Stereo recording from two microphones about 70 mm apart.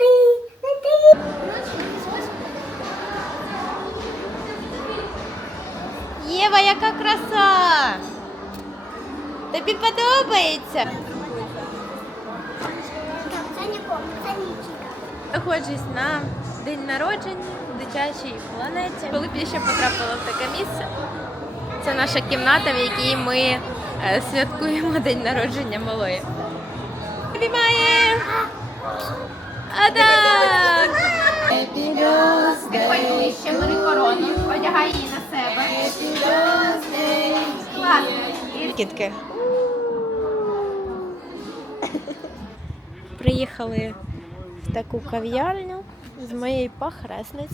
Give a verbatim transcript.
Єва, яка краса! Тобі подобається? Знаходжусь на день народження в дитячій планеті. Коли б я ще потрапила в таке місце, це наша кімната, в якій ми святкуємо день народження малої. Обіймає! А так! Приходь ближче, бери корону, одягай її на себе. Класно. Кітки. Приїхали в таку кав'ярню з моєю похресницею.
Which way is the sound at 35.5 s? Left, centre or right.
Right.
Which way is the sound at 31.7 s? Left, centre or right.
Right.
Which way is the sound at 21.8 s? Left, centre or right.
Centre.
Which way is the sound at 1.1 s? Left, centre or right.
Centre.